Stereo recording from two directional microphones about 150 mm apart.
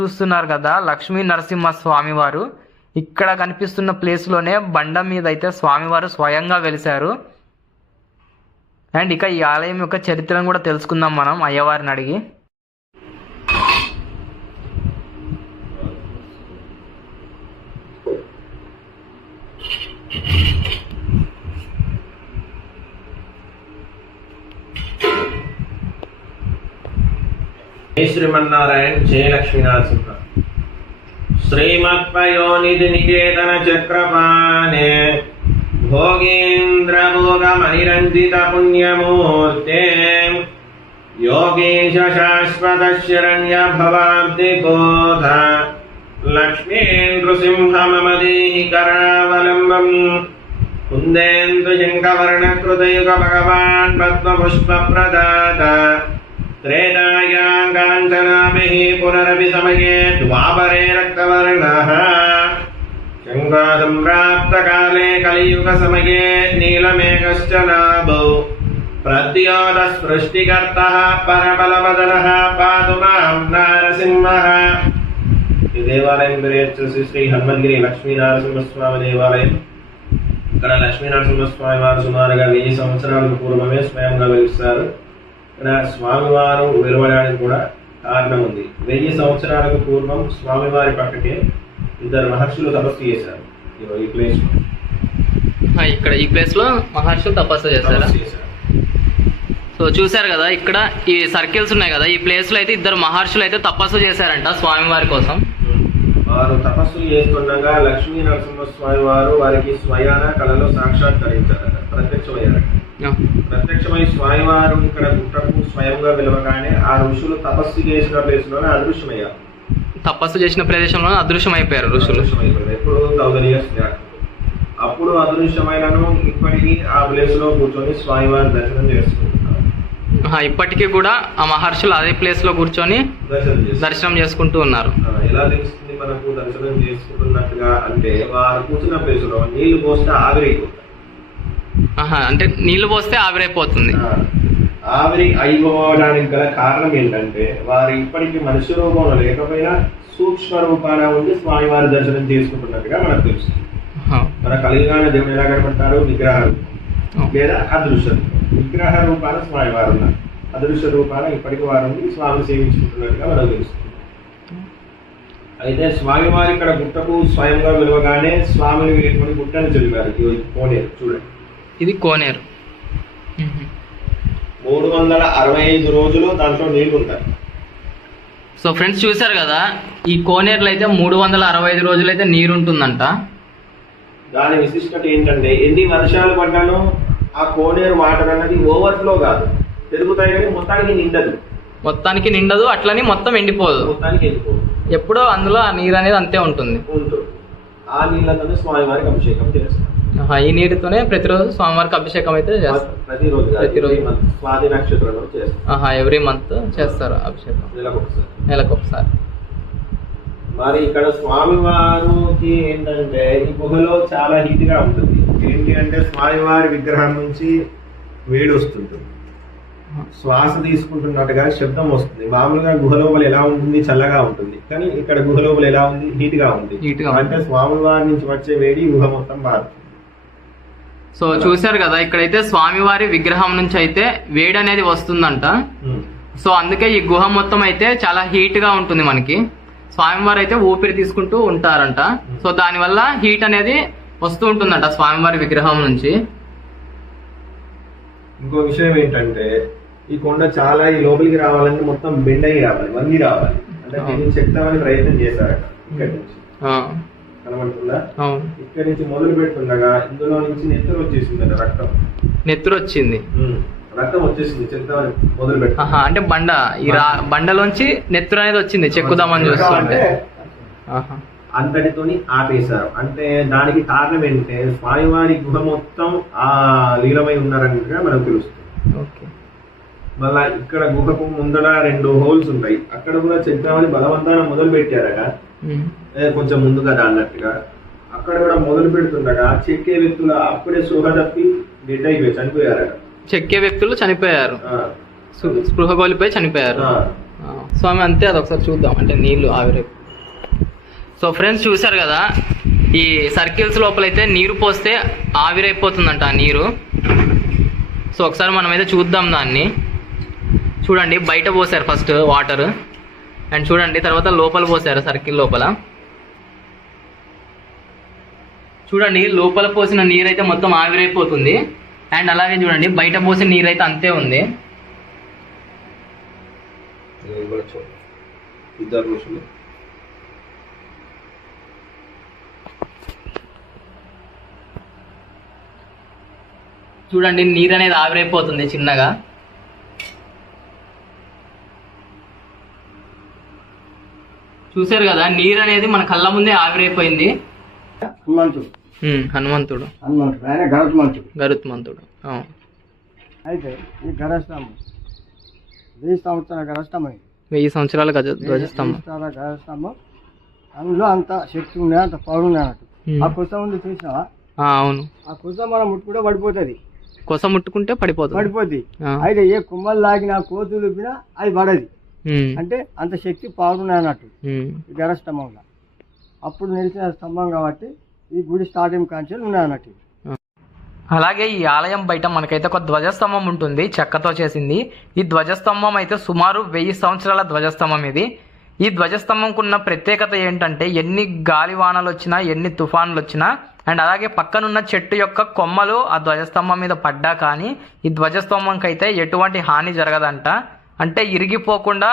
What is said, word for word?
చూస్తున్నారు కదా లక్ష్మీ నరసింహస్వామి వారు. ఇక్కడ కనిపిస్తున్న ప్లేస్లోనే బండ మీద అయితే స్వామివారు స్వయంగా వెలిశారు. అండ్ ఇక ఈ ఆలయం యొక్క చరిత్రను కూడా తెలుసుకుందాం మనం అయ్యవారిని అడిగి. జై శ్రీమన్నారాయణ, జయ లక్ష్మీ నరసింహ. శ్రీమత్పయోనిధి నికేతన చక్రపాణే భోగేంద్ర భోగ మణిరంజిత పుణ్యమూర్తే యోగేశ శాశ్వత శరణ్య భవాబ్ది బోధ లక్ష్మీ నృసింహ మమ దేహి కరావలంబం కుందేందు శంఖవర్ణ కృతయుగ భగవాన్ పద్మపుష్ప ప్రదాత త్రేతాయాం కాంచనాభిః పునరపి సమయే ద్వాపరే రక్తవర్ణః సంప్రాప్తకాలే కలియుగ సమయే నీలమేఘశ్చ నాభౌ ప్రద్యోత సృష్టికర్తః పరబలవదనః పాతు మాం నరసింహః. ఈ దేవాలయం పేరు వచ్చేసి శ్రీ హనుమగిరి లక్ష్మీ నరసింహస్వామి దేవాలయం. ఇక్కడ లక్ష్మీ నరసింహస్వామి వారు సుమారుగా వెయ్యి సంవత్సరాలకు పూర్వమే స్వయంగా వెలిస్తారు. ఇక్కడ స్వామివారు వెలువడానికి కూడా కారణం ఉంది. వెయ్యి సంవత్సరాలకు పూర్వం స్వామివారి పక్కకే ఇద్దరు మహర్షులు తపస్సు చేశారు. ఈ ప్లేస్ ఇక్కడ ఈ ప్లేస్ లో మహర్షులు తపస్సు చేశారు. సో చూసారు కదా ఇక్కడ ఈ సర్కిల్స్ ఉన్నాయి కదా, ఈ ప్లేస్ లో అయితే ఇద్దరు మహర్షులు అయితే తపస్సు చేశారంట స్వామివారి కోసం. వారు తపస్సులు చేస్తుండగా లక్ష్మీ నరసింహ స్వామి వారు వారికి స్వయాన కళలో సాక్షాత్కరించారట, ప్రత్యక్షమయ్యారట. ప్రత్యక్షమై స్వామివారు ఇక్కడ గుట్టకు స్వయంగా వెలవగానే ఆ ఋషులు తపస్సు చేసిన ప్లేస్ లోనే అదృశ్యమయ్యారు. తపస్సు చేసిన ప్రదేశంలో అదృశ్యం అయిపోయారు ఋషులు. ఎప్పుడు థౌసండ్ ఇయర్స్ బ్యాక్. అప్పుడు అదృశ్యమైనను ఇప్పటికీ ఆ ప్లేస్ లో కూర్చొని స్వామివారి దర్శనం చేసుకుంటున్నారు. ఇప్పటికీ కూడా ఆ మహర్షులు అదే ప్లేస్ లో కూర్చొని దర్శనం చేసుకుంటూ ఉన్నారు. ఎలా తెలుస్తుంది మనకు దర్శనం చేసుకుంటున్నట్టుగా అంటే వారు కూర్చున్న ప్లేస్ లో నీళ్లు పోస్తే ఆవిరైపోతాయి. అంటే నీళ్లు పోస్తే ఆవిరైపోతుంది. ఆవిరి అయిపోవడానికి గల కారణం ఏంటంటే వారు ఇప్పటికీ మనిషి రూపంలో లేకపోయినా సూక్ష్మ రూపాన ఉండి స్వామివారి దర్శనం చేసుకుంటున్నట్టుగా మనకు తెలుస్తుంది. మన కలియుగాన దేవుడు ఎలా కనబడతారు? విగ్రహ రూపం లేదా అదృశ్య రూపం. విగ్రహ రూపాన స్వామివారు ఉన్నారు, అదృశ్య రూపాన ఇప్పటికీ వారు ఉండి స్వామిని సేవించుకుంటున్నట్టుగా మనకు తెలుస్తుంది. అయితే స్వామివారి ఇక్కడ గుట్టకు స్వయంగా విలువగానే స్వామిని వేసుకొని గుట్టని చదివారు. కోనేరు చూడండి, ఇది కోనేరు. మూడు వందల అరవై ఐదు రోజులు దాంట్లో నీళ్లు ఉంటాయి. సో ఫ్రెండ్స్ చూసారు కదా, ఈ కోనేరులో అయితే మూడు వందల అరవై ఐదు రోజులు అయితే నీరు ఉంటుందంట. దాని విశిష్టత ఏంటంటే ఎన్ని వర్షాలు పడ్డానో ఆ కోనేరు వాటర్ అన్నది ఓవర్ఫ్లో కాదు, పెరుగుతాయి కానీ మొత్తానికి నిండదు. మొత్తానికి నిండదు, అట్లని మొత్తం ఎండిపోదు. మొత్తానికి ఎండిపోదు. ఎప్పుడో అందులో ఆ నీరు అనేది అంతే ఉంటుంది. ఉంటుంది. ఆ నీళ్ళతోనే స్వామివారికి అభిషేకం చేస్తారు. ఈ నీటితోనే ప్రతిరోజు స్వామివారికి అభిషేకం అయితే చేస్తారు. ప్రతిరోజు ప్రతిరోజు స్వాతి నక్షత్రంలో చేస్తారు. ఎవ్రీ మంత్ చేస్తారు అభిషేకం, నెలకొకసారి నెలకొకసారి మరి ఇక్కడ స్వామివారికి ఏంటంటే ఈ గుహలో చాలా హీట్ గా ఉంటుంది. ఏంటి అంటే స్వామివారి విగ్రహం నుంచి వేడి వస్తుంటుంది. శ్వాస తీసుకుంటున్నట్టుగా శబ్దం వస్తుంది. మామూలుగా గుహ లోపల ఎలా ఉంటుంది, చల్లగా ఉంటుంది, కానీ ఇక్కడ గుహ లోపల ఎలా ఉంది, హీట్ గా ఉంది. అంటే స్వామి వారి నుంచి వచ్చే వేడి గుహ మొత్తం మారుతుంది. సో చూసారు కదా, ఇక్కడైతే స్వామివారి విగ్రహం నుంచి అయితే వేడి అనేది వస్తుందంట. సో అందుకే ఈ గుహ మొత్తం అయితే చాలా హీట్ గా ఉంటుంది మనకి. స్వామివారు అయితే ఊపిరి తీసుకుంటూ ఉంటారంట. సో దాని వల్ల హీట్ అనేది వస్తూ ఉంటుందంట స్వామివారి విగ్రహం నుంచి. ఇంకో విషయం ఏంటంటే ఈ కొండ చాలా ఈ లోపలికి రావాలంటే మొత్తం బెండ్ అయ్యి రావాలి, వంగి రావాలి. అంటే దీన్ని చెప్తామని ప్రయత్నం చేశారట. ఇక్కడి నుంచి కనబడుతుందా? ఇక్కడి నుంచి మొదలు పెడుతుండగా ఇందులో నుంచి నెత్తురు వచ్చేసిందట, రక్తం నెత్తురు వచ్చింది, రక్తం వచ్చేసింది. చెప్తామని మొదలు పెట్టా అంటే బండ ఈ బండలోంచి నెత్తురు అనేది వచ్చింది. చెక్కుదామని చూస్తుంటే అంతటితోని ఆపేశారు. అంటే దానికి కారణం ఏంటంటే స్వామివారి గుహ మొత్తం ఆ లీలమై ఉన్నారన్నట్టుగా మనకు తెలుస్తుంది. మళ్ళా ఇక్కడ గుహకు ముందర రెండు హోల్స్ ఉంటాయి, అక్కడ కూడా చెప్తామని బలవంతాన మొదలు పెట్టారట, కొంచెం ముందు కదా అన్నట్టుగా. అక్కడ కూడా మొదలు పెడుతుండగా చెక్కే వ్యక్తులు అప్పుడే స్పృహ తప్పి డెడ్ అయిపోయి చనిపోయారట. చెక్కే వ్యక్తులు చనిపోయారు, స్పృహ కోల్పోయి చనిపోయారు. స్వామి అంతే, అది ఒకసారి చూద్దాం. అంటే నీళ్లు ఆవిరి. సో ఫ్రెండ్స్ చూసారు కదా, ఈ సర్కిల్స్ లోపలైతే నీరు పోస్తే ఆవిరైపోతుందంట ఆ నీరు. సో ఒకసారి మనం అయితే చూద్దాం దాన్ని. చూడండి, బయట పోసారు ఫస్ట్ వాటర్, అండ్ చూడండి తర్వాత లోపల పోసారు సర్కిల్ లోపల. చూడండి లోపల పోసిన నీరు అయితే మొత్తం ఆవిరైపోతుంది. అండ్ అలాగే చూడండి బయట పోసిన నీరు అయితే అంతే ఉంది. చూడండి నీరు అనేది ఆవిరైపోతుంది చిన్నగా. చూసారు కదా, నీరు అనేది మన కళ్ళ ముందే ఆవిరైపోయింది. హనుమంతుడు హనుమంతుడు ఆయన గరుత్మంతుడు గరుత్మంతుడు అయితే ఈ గజస్తంభం వెయ్యి సంవత్సరాల గజస్తంభం వెయ్యి సంవత్సరాల గజ ధ్వజస్తంభం గజస్తంభం అందులో అంత శక్తి ఉన్నాయి, అంత పవర్ ఉన్నాయి అన్నట్టు. ఆ కొస ఉంది చూసినావా? అవును, ఆ కొస మనం ముట్టుకుంటే పడిపోతుంది. కొస ముట్టుకుంటే పడిపోతుంది పడిపోద్ది అయితే ఏ కుమ్మలు లాగినా కోతులు లుపినా అది పడది. అంటే అంత శక్తి పవర్ ఉన్నాయి అన్నట్టు ఈ గజస్తంభంలో. అప్పుడు నిలిచిన స్తంభం కాబట్టి ఈ గుడి స్టార్టింగ్ కాన్సెప్ట్ ఉన్నాయి అన్నట్టు. అలాగే ఈ ఆలయం బయట మనకైతే ఒక ధ్వజస్తంభం ఉంటుంది, చెక్కతో చేసింది. ఈ ధ్వజస్తంభం అయితే సుమారు వెయ్యి సంవత్సరాల ధ్వజస్తంభం ఇది. ఈ ధ్వజస్తంభంకున్న ప్రత్యేకత ఏంటంటే ఎన్ని గాలివానలు వచ్చినా, ఎన్ని తుఫాన్లు వచ్చినా, అండ్ అలాగే పక్కనున్న చెట్టు యొక్క కొమ్మలు ఆ ధ్వజస్తంభం మీద పడ్డా కానీ ఈ ధ్వజస్తంభంకి అయితే ఎటువంటి హాని జరగదంట. అంటే ఇరిగిపోకుండా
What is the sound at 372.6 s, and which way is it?
Speech, 15° right (ahead or behind).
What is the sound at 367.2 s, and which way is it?
Speech, centre (ahead or behind).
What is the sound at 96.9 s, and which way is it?
A man's voice, 15° left (ahead or behind).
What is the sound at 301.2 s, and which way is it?
A man's voice, 10° right (ahead or behind).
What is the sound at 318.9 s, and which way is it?
A man's voice, centre (ahead or behind).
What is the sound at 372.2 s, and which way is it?
Speech, 5° left (ahead or behind).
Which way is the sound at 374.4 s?
5° left (ahead or behind).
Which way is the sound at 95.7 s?
Centre (ahead or behind).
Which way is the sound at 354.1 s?
5° right (ahead or behind).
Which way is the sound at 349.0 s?
5° left (ahead or behind).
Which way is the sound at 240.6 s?
15° right (ahead or behind).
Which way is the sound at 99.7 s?
5° left (ahead or behind).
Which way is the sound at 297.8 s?
5° left (ahead or behind).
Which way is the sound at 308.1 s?
Centre (ahead or behind).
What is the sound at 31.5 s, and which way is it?
Mantra, centre (ahead or behind).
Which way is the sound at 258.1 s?
10° left (ahead or behind).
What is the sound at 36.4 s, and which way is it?
Mantra, 10° right (ahead or behind).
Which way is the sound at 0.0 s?
5° left (ahead or behind).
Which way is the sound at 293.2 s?
Centre (ahead or behind).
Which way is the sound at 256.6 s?
5° left (ahead or behind).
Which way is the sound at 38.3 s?
Centre (ahead or behind).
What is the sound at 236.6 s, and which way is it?
Speech, centre (ahead or behind).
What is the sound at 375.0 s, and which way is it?
Speech, 10° right (ahead or behind).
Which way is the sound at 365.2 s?
45° right (ahead or behind).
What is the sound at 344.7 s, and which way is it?
A man's voice, 5° right (ahead or behind).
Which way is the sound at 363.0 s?
Centre (ahead or behind).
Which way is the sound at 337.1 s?
Centre (ahead or behind).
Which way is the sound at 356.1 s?
5° right (ahead or behind).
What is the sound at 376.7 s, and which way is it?
Speech, 15° right (ahead or behind).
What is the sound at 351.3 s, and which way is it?
A man's voice, centre (ahead or behind).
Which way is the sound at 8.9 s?
10° left (ahead or behind).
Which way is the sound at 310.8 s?
Centre (ahead or behind).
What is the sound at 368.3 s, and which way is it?
A man's voice, 15° right (ahead or behind).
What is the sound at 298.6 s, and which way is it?
Speech, 40° left (ahead or behind).